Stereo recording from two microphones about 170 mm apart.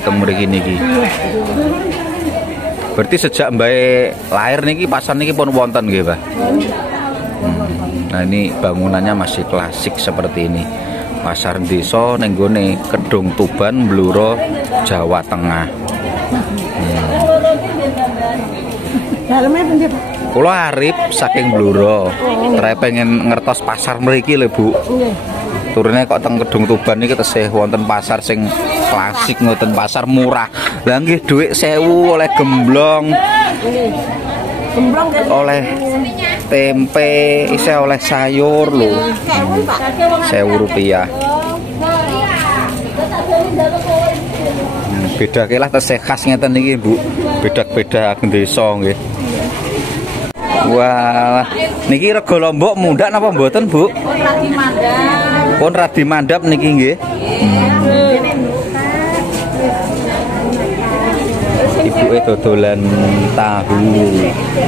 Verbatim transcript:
Ketemu gini iki. Berarti sejak Mbak lahir niki pasar niki pun wonten nggih, Pak. Hmm. Nah, ini bangunannya masih klasik seperti ini. Pasar desa ning gone Kedung Tuban, Bluro, Jawa Tengah. Hmm. Kula Arif saking Bluro. Tre pengen ngertos pasar mriki lho, Bu. Turune kok teng Kedung Tuban niki tesih wonten pasar sing klasik ngoten, pasar murah. Lah nggih dhuwit sewu oleh gemblong. Gemblong oleh tempe, isih oleh sayur lho. Sewu rupiah. Hmm, beda kelah tesih khas ngeten niki, Bu. Beda-beda desa nggih. Wah, niki rego Lombok mundak napa mboten, Bu? Pun radi mandap. Pun radi mandap niki nggih. Ibuke dodolan tahu.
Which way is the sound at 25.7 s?
15° left (ahead or behind).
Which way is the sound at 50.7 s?
10° left (ahead or behind).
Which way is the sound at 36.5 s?
5° left (ahead or behind).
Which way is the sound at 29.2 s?
40° left (ahead or behind).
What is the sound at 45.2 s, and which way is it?
A man's voice, 20° left (ahead or behind).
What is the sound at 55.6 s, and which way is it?
A man's voice, 10° left (ahead or behind).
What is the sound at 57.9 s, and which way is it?
Music, 90° left.